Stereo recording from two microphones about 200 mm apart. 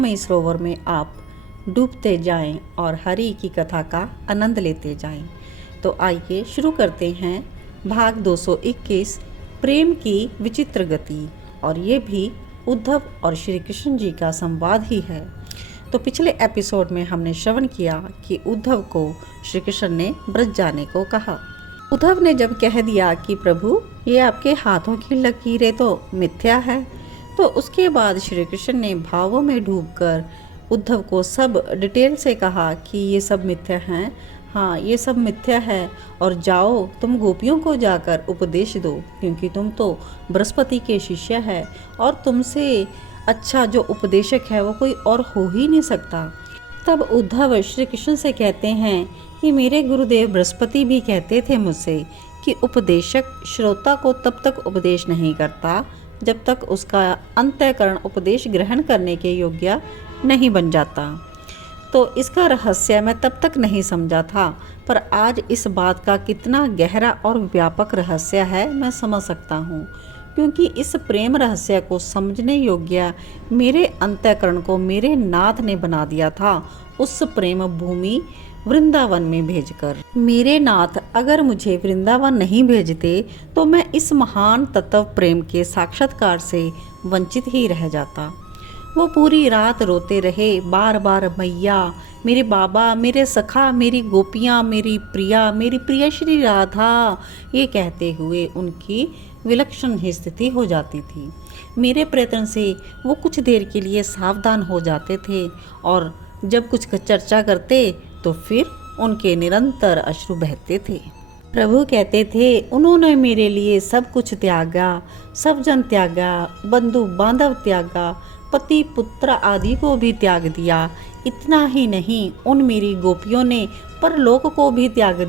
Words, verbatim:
मई सरोवर में आप डूबते जाएं और हरि की कथा का आनंद लेते जाएं। तो आइए शुरू करते हैं भाग दो सौ इक्कीस प्रेम की विचित्र गति, और ये भी उद्धव और श्री कृष्ण जी का संवाद ही है। तो पिछले एपिसोड में हमने श्रवण किया कि उद्धव को श्री कृष्ण ने ब्रज जाने को कहा। उद्धव ने जब कह दिया कि प्रभु ये आपके हाथों की लकीरें तो मिथ्या है, तो उसके बाद श्री कृष्ण ने भावों में डूबकर उद्धव को सब डिटेल से कहा कि ये सब मिथ्या हैं, हाँ ये सब मिथ्या है, और जाओ तुम गोपियों को जाकर उपदेश दो, क्योंकि तुम तो बृहस्पति के शिष्य है और तुमसे अच्छा जो उपदेशक है वो कोई और हो ही नहीं सकता। तब उद्धव श्री कृष्ण से कहते हैं कि मेरे गुरुदेव बृहस्पति भी कहते थे मुझसे कि उपदेशक श्रोता को तब तक उपदेश नहीं करता जब तक उसका अंतःकरण उपदेश ग्रहण करने के योग्य नहीं बन जाता। तो इसका रहस्य मैं तब तक नहीं समझा था, पर आज इस बात का कितना गहरा और व्यापक रहस्य है मैं समझ सकता हूँ, क्योंकि इस प्रेम रहस्य को समझने योग्य मेरे अंतःकरण को मेरे नाथ ने बना दिया था उस प्रेम भूमि वृंदावन में भेजकर। मेरे नाथ अगर मुझे वृंदावन नहीं भेजते तो मैं इस महान तत्व प्रेम के साक्षात्कार से वंचित ही रह जाता। वो पूरी रात रोते रहे, बार बार मैया, मेरे बाबा, मेरे सखा, मेरी गोपियाँ, मेरी प्रिया, मेरी प्रिय श्री राधा, ये कहते हुए उनकी विलक्षण ही स्थिति हो जाती थी। मेरे प्रयत्न से वो कुछ देर के लिए सावधान हो जाते थे, और जब कुछ चर्चा करते तो फिर उनके निरंतर अश्रु बहते थे। प्रभु कहते थे उन्होंने मेरे लिए सब कुछ त्यागा, सब जन त्यागा, बंधु बांधव त्यागा, पति पुत्र आदि को भी त्याग दिया। इतना ही नहीं, उन मेरी गोपियों ने परलोक को भी त्याग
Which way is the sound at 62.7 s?
35° right (ahead or behind).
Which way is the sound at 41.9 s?
30° right (ahead or behind).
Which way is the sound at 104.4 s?
40° right (ahead or behind).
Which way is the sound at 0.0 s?
35° right (ahead or behind).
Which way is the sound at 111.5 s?
35° right (ahead or behind).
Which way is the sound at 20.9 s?
40° right (ahead or behind).